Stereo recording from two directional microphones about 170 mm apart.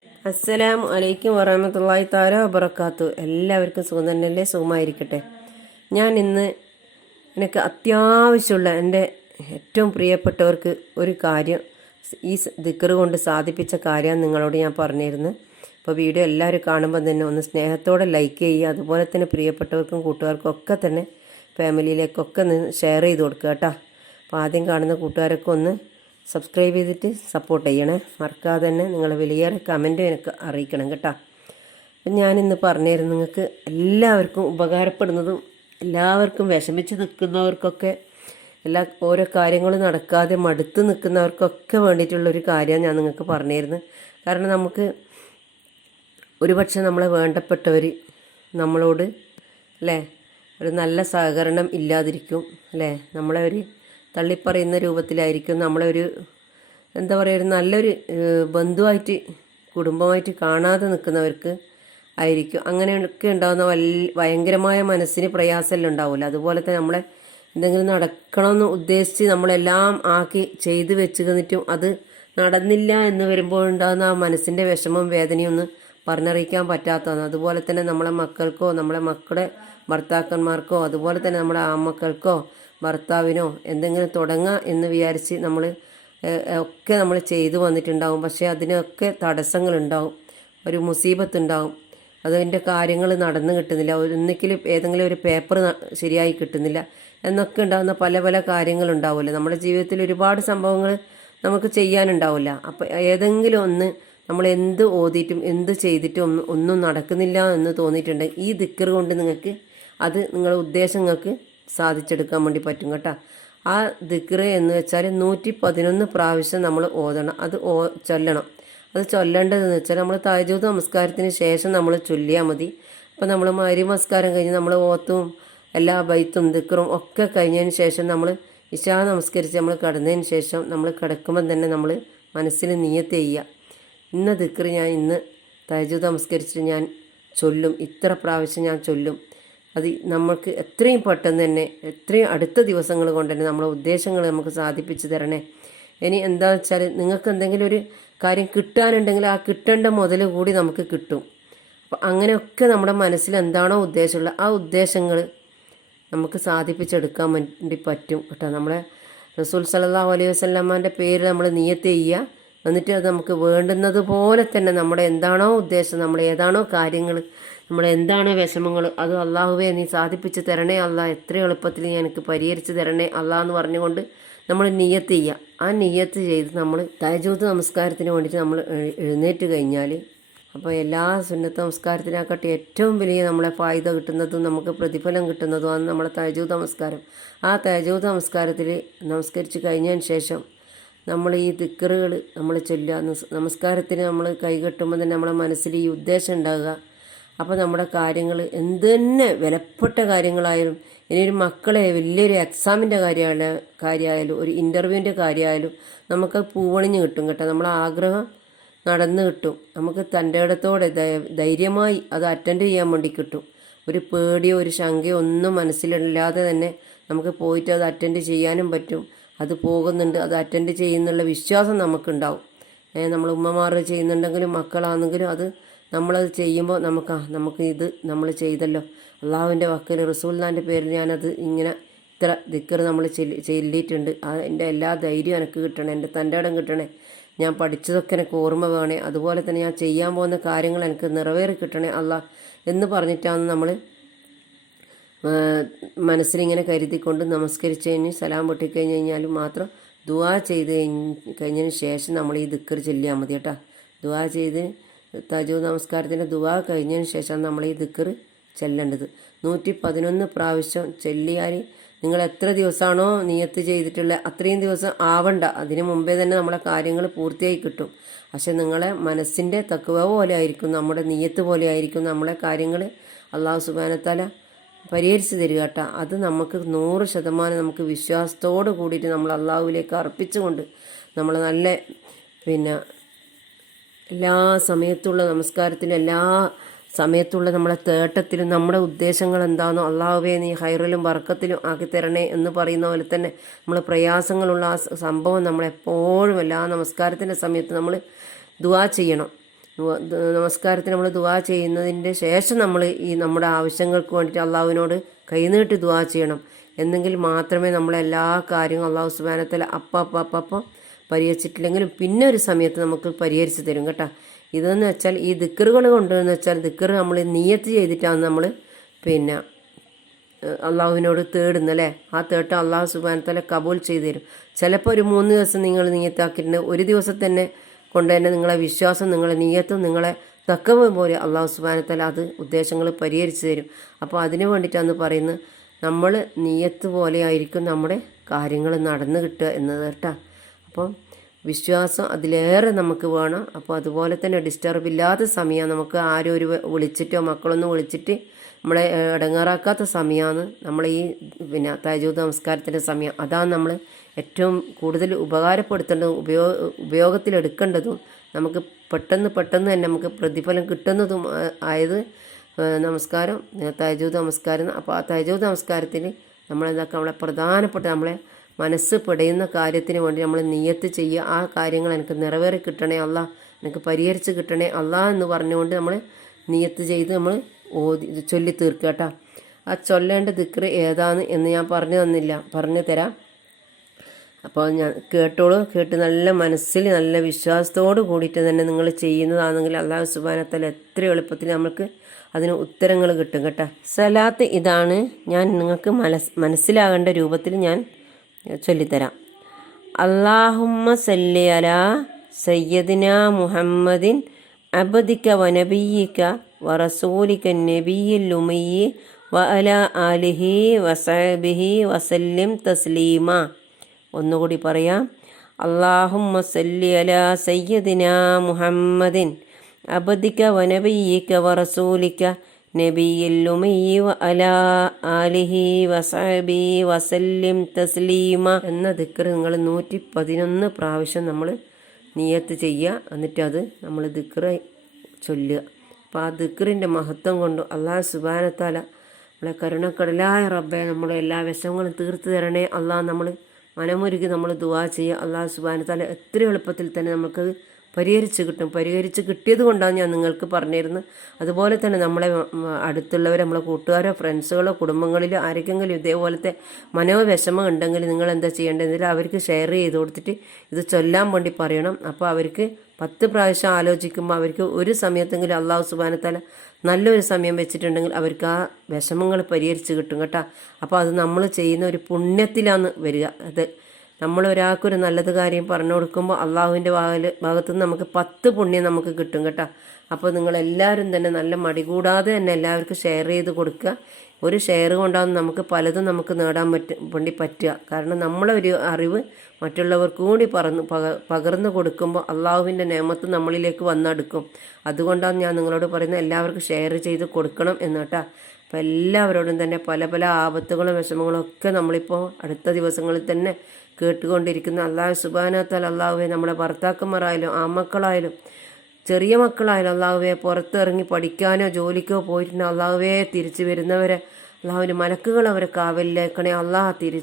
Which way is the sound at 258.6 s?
25° right (ahead or behind).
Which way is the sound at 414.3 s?
10° right (ahead or behind).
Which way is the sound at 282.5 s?
25° right (ahead or behind).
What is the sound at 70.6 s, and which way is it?
Speech, 25° right (ahead or behind).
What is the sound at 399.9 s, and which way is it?
Mantra, 10° right (ahead or behind).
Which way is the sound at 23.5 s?
20° right (ahead or behind).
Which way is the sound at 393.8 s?
15° left (ahead or behind).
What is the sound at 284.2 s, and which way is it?
Speech, 25° right (ahead or behind).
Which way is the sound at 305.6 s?
15° right (ahead or behind).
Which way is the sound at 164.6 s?
20° right (ahead or behind).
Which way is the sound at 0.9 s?
25° right (ahead or behind).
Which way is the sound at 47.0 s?
20° right (ahead or behind).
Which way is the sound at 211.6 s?
25° right (ahead or behind).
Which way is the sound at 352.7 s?
20° right (ahead or behind).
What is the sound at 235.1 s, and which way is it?
Speech, 20° right (ahead or behind).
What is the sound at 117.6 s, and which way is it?
A woman's voice, 20° right (ahead or behind).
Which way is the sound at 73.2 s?
20° right (ahead or behind).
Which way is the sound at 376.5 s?
25° right (ahead or behind).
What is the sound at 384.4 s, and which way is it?
Speech, 20° right (ahead or behind).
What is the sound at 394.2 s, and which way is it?
A woman's voice, centre (ahead or behind).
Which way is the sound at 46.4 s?
20° right (ahead or behind).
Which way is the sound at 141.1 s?
20° right (ahead or behind).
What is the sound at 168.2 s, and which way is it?
Speech, 15° right (ahead or behind).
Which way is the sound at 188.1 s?
25° right (ahead or behind).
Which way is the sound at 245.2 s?
20° right (ahead or behind).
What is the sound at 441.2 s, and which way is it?
Speech, 10° right (ahead or behind).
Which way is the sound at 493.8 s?
15° right (ahead or behind).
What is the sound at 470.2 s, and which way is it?
Speech, 15° right (ahead or behind).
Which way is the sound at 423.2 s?
5° right (ahead or behind).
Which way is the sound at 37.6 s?
20° right (ahead or behind).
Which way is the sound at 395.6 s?
Centre (ahead or behind).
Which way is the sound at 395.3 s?
20° left (ahead or behind).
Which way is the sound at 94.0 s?
20° right (ahead or behind).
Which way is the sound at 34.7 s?
35° right (ahead or behind).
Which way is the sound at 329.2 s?
15° right (ahead or behind).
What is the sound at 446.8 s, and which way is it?
Speech, 20° right (ahead or behind).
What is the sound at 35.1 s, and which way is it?
Speech, 15° right (ahead or behind).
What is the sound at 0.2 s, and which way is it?
Speech, 5° right (ahead or behind).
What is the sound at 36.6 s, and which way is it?
Speech, 45° right (ahead or behind).